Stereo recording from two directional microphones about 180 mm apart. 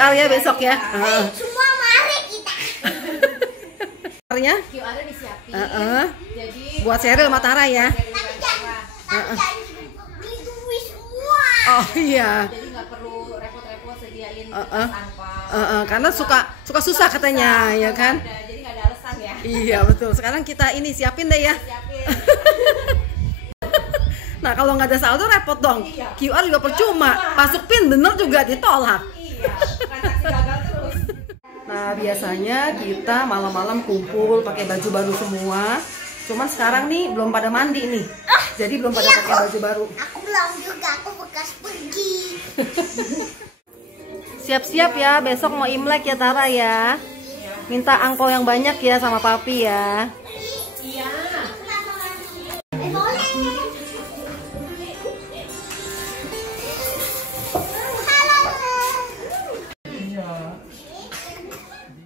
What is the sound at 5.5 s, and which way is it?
A woman's voice, 25° left (ahead or behind).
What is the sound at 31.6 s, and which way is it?
A woman's voice, 15° left (ahead or behind).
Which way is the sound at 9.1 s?
25° left (ahead or behind).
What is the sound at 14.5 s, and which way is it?
A woman's voice, 15° left (ahead or behind).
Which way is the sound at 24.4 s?
15° left (ahead or behind).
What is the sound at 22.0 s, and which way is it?
Chuckle, 15° left (ahead or behind).